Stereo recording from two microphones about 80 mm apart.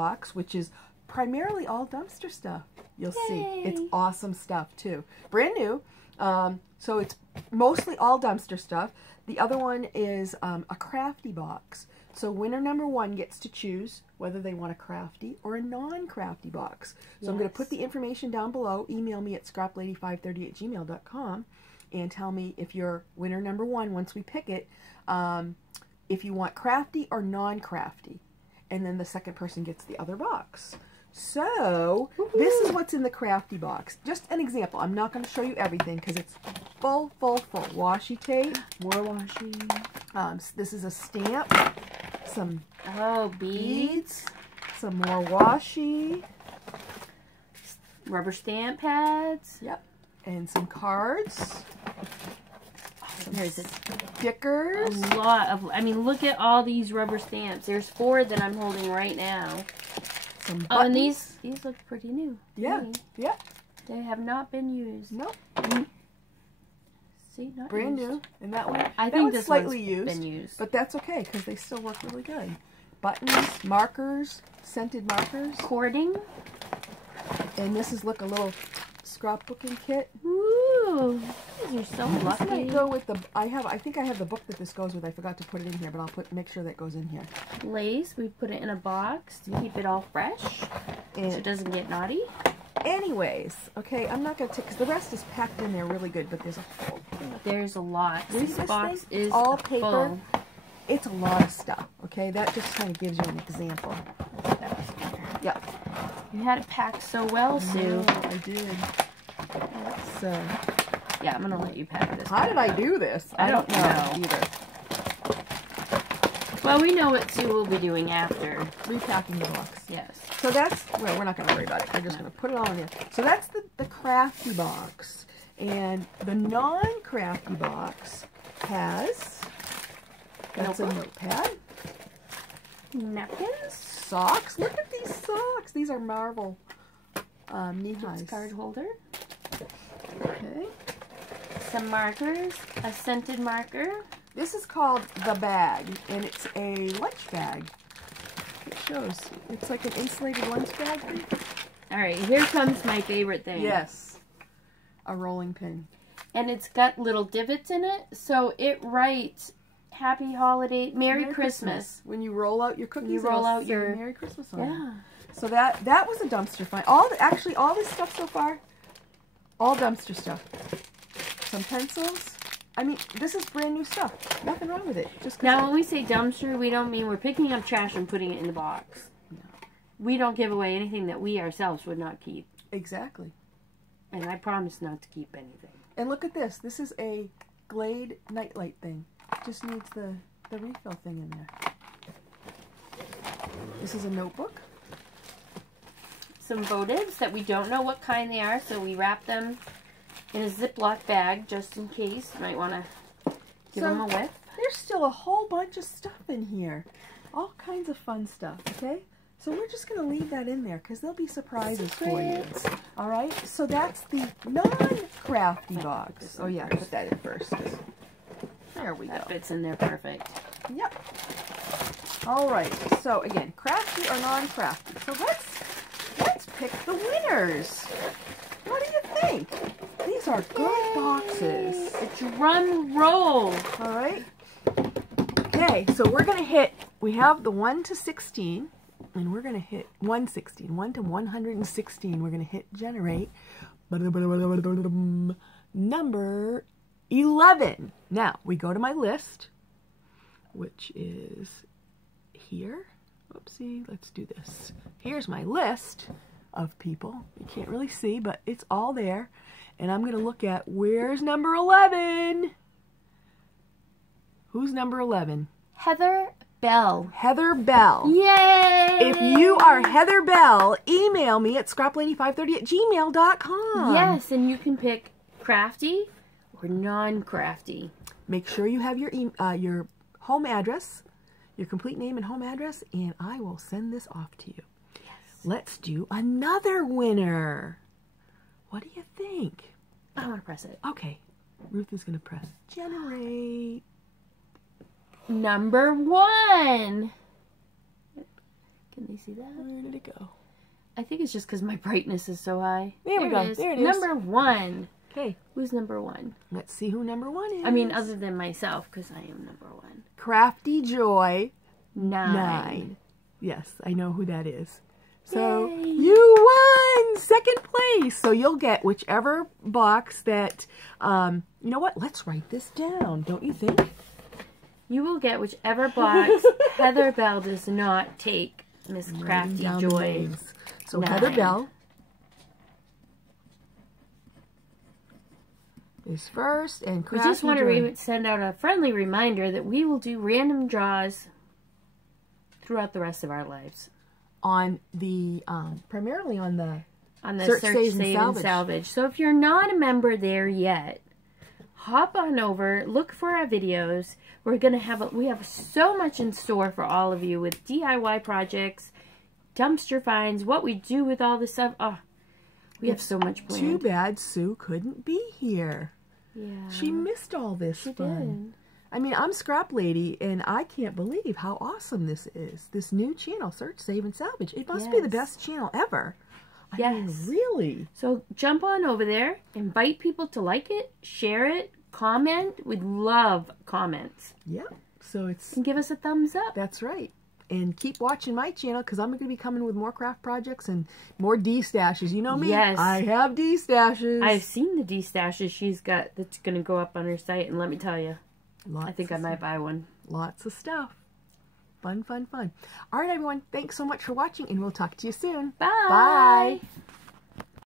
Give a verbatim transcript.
box, which is primarily all dumpster stuff. You'll Yay. see. It's awesome stuff, too. Brand new. Um, so it's mostly all dumpster stuff. The other one is um, a crafty box. So winner number one gets to choose whether they want a crafty or a non-crafty box. So yes. I'm going to put the information down below. Email me at scrap lady five thirty at gmail dot com and tell me if you're winner number one once we pick it, um, if you want crafty or non-crafty. And then the second person gets the other box. So this is what's in the crafty box. Just an example. I'm not going to show you everything because it's full, full, full. Washi tape. More washi. Um, this is a stamp. Some oh beads. Some more washi. Rubber stamp pads. Yep. And some cards. Some There's stickers. A lot of. I mean, look at all these rubber stamps. There's four that I'm holding right now. Some oh, and these these look pretty new. Yeah, me. yeah. They have not been used. Nope. Mm. See, not brand used. new. And that one, I that think this slightly one's used, been used, but that's okay because they still work really good. Buttons, markers, scented markers, cording, and this is look a little scrapbooking kit. Ooh, you're so lucky. This might go with the. I have. I think I have the book that this goes with. I forgot to put it in here, but I'll put make sure that goes in here. Lace. We put it in a box to keep it all fresh, and so it doesn't get naughty. Anyways, okay, I'm not gonna take because the rest is packed in there really good, but there's a whole thing. There's a lot. This, this box thing? is all paper. Full. It's a lot of stuff. Okay, that just kind of gives you an example. That was there. Yep. You had it packed so well, Sue. Oh, I did. So, yeah, I'm gonna let you pack this. How did I do this? I, I don't know, know either. Well, we know what Sue will be doing after repacking the box. Yes. So that's well, we're not gonna worry about it. We're just no. gonna put it all in there. So that's the the crafty box, and the non-crafty box has that's notebook. a notepad, napkins, socks. Look at these socks. These are Marvel um, knee-highs. Card holder. Okay. Some markers, a scented marker. This is called the bag, and it's a lunch bag. It shows. It's like an insulated lunch bag. All right, here comes my favorite thing. Yes. A rolling pin. And it's got little divots in it, so it writes Happy Holiday, Merry, Merry Christmas. Christmas. When you roll out your cookies, you roll out your Merry Christmas on Yeah. it. So that that was a dumpster find. All the, actually all this stuff so far, all dumpster stuff. Some pencils. I mean, this is brand new stuff. Nothing wrong with it. Just now, when we say dumpster, we don't mean we're picking up trash and putting it in the box. No. We don't give away anything that we ourselves would not keep. Exactly. And I promise not to keep anything. And look at this. This is a Glade nightlight thing. Just needs the, the refill thing in there. This is a notebook. Some votives that we don't know what kind they are, so we wrap them in a Ziploc bag just in case. You might want to give so, them a whiff. There's still a whole bunch of stuff in here. all kinds of fun stuff, okay? So we're just going to leave that in there because there'll be surprises for you. All right? So that's the non-crafty box. Oh, yeah, put that in first. There we go. That fits in there perfect. Yep. All right. So, again, crafty or non-crafty. So let's, let's pick the winners. What do you think? These are good boxes. A drum roll. All right. Okay, so we're going to hit, we have the one to sixteen. And we're going to hit one sixteen, one to one hundred sixteen. We're going to hit generate number eleven. Now, we go to my list, which is here. Oopsie, let's do this. Here's my list of people. You can't really see, but it's all there. And I'm going to look at where's number eleven? Who's number eleven? Heather Bell. Heather Bell. Yay! If you are Heather Bell, email me at scrap lady five thirty at gmail dot com. Yes, and you can pick crafty or non-crafty. Make sure you have your e uh, your home address, your complete name and home address, and I will send this off to you. Yes. Let's do another winner. What do you think? I want to press it. Okay. Ruth is going to press generate. Number one. Can they see that? Where did it go? I think it's just because my brightness is so high. There, there we go. It is. There it is. Number one. Okay. Who's number one? Let's see who number one is. I mean, other than myself, because I am number one. Crafty Joy. Nine. Nine. Yes, I know who that is. So, yay. You won! Second place! So you'll get whichever box that, um, you know what? Let's write this down, don't you think? You will get whichever box Heather Bell does not take, Miss Crafty Joy. So nine. Heather Bell is first, and Crafty We just want Joy. to send out a friendly reminder that we will do random draws throughout the rest of our lives. On the, um, primarily on the, on the Search, Search Save, Save, and, Salvage. and Salvage. So if you're not a member there yet, hop on over, look for our videos. We're going to have, a, we have so much in store for all of you with D I Y projects, dumpster finds, what we do with all this stuff. Oh, we it's have so much planned. Too bad Sue couldn't be here. Yeah. She missed all this she fun. Did. I mean, I'm Scrap Lady, and I can't believe how awesome this is. This new channel, Search, Save, and Salvage. It must yes. be the best channel ever. I yes. mean, really. So jump on over there, invite people to like it, share it, comment. We'd love comments. Yeah. So it's... And give us a thumbs up. That's right. And keep watching my channel, because I'm going to be coming with more craft projects and more D-stashes. You know me? Yes. I have D-stashes. I've seen the D-stashes she's got that's going to go up on her site, and let me tell you, Lots I think I might stuff. buy one. Lots of stuff. Fun, fun, fun. All right, everyone. Thanks so much for watching, and we'll talk to you soon. Bye. Bye.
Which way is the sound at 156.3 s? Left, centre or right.
Right.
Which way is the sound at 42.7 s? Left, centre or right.
Right.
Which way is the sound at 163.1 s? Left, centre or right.
Right.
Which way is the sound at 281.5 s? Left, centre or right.
Left.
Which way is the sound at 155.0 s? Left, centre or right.
Left.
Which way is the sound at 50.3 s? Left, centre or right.
Left.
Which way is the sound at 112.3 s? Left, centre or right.
Left.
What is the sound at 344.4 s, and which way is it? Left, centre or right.
Speech, left.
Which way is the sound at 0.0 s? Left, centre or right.
Left.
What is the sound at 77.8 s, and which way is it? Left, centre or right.
Speech, left.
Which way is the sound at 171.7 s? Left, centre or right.
Left.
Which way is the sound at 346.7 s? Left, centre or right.
Right.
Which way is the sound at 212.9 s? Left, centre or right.
Left.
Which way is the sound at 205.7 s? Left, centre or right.
Left.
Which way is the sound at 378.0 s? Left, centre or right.
Right.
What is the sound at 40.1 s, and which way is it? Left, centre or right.
Speech, left.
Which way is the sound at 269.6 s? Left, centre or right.
Left.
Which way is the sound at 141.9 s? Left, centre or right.
Right.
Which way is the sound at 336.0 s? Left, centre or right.
Left.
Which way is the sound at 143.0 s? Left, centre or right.
Right.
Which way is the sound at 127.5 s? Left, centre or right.
Left.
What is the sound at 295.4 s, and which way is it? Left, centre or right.
A child's voice, right.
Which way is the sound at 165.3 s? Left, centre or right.
Left.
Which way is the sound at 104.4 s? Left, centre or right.
Centre.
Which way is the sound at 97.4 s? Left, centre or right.
Right.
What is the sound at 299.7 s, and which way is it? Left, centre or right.
Speech, left.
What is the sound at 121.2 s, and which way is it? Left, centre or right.
Speech, left.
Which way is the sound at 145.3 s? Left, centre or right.
Left.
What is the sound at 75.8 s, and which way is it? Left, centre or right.
Speech, right.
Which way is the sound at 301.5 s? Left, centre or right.
Right.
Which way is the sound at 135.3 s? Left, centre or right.
Left.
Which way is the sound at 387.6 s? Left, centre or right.
Left.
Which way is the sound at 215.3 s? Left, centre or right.
Left.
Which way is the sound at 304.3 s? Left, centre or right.
Right.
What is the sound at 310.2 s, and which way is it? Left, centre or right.
A woman's voice, left.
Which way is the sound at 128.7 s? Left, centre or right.
Left.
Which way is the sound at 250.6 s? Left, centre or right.
Centre.